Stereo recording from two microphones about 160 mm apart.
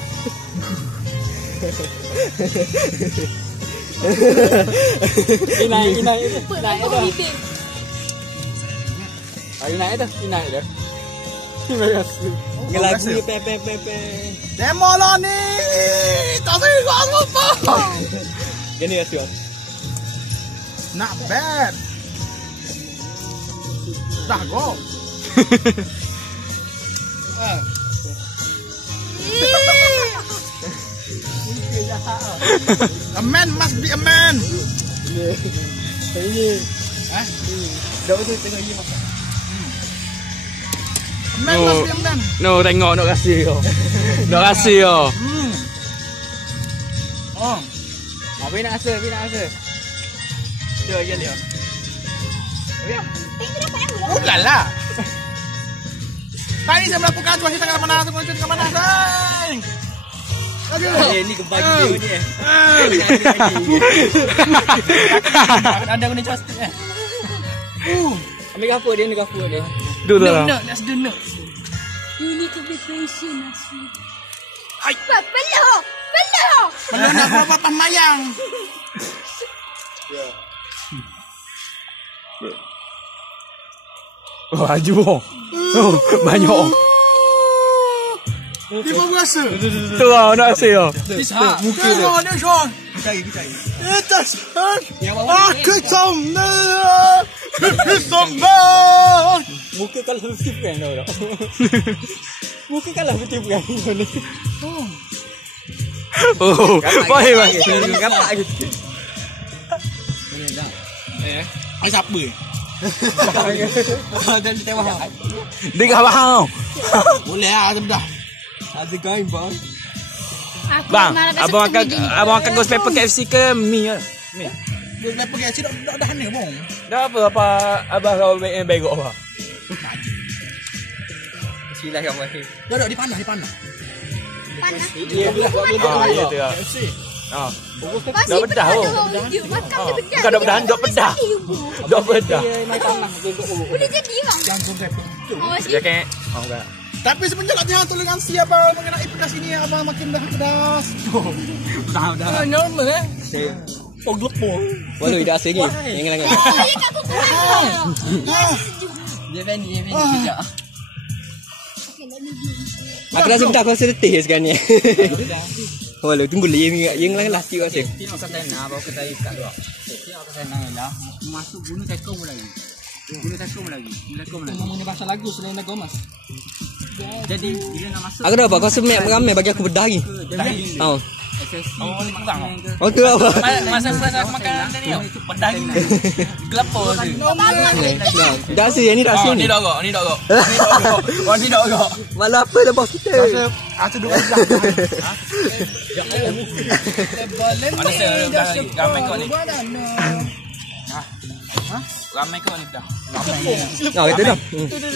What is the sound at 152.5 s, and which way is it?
Speech, 35° left (ahead or behind).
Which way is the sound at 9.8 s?
25° right (ahead or behind).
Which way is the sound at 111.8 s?
50° left (ahead or behind).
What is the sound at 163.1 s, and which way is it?
Speech, 45° left (ahead or behind).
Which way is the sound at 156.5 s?
40° right (ahead or behind).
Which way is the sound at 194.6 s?
20° left (ahead or behind).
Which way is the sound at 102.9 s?
50° right (ahead or behind).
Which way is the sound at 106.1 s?
5° left (ahead or behind).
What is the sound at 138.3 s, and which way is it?
Speech, centre (ahead or behind).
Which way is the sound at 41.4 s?
10° right (ahead or behind).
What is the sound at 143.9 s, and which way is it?
Speech, 70° left (ahead or behind).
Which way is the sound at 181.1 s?
70° right (ahead or behind).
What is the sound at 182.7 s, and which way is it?
Speech, 30° left (ahead or behind).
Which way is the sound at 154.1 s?
55° left (ahead or behind).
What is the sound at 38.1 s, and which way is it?
Speech, 20° right (ahead or behind).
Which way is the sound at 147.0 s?
50° left (ahead or behind).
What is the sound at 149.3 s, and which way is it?
Speech, 60° right (ahead or behind).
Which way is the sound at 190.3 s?
25° left (ahead or behind).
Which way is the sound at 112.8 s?
25° right (ahead or behind).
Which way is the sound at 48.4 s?
15° right (ahead or behind).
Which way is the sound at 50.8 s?
45° right (ahead or behind).